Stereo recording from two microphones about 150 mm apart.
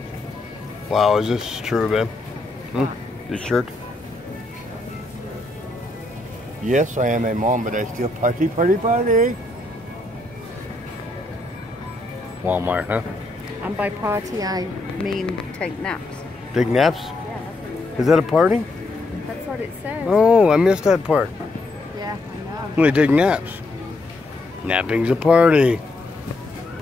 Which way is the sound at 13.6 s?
15° right (ahead or behind).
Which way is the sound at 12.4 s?
10° right (ahead or behind).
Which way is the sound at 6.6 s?
55° right (ahead or behind).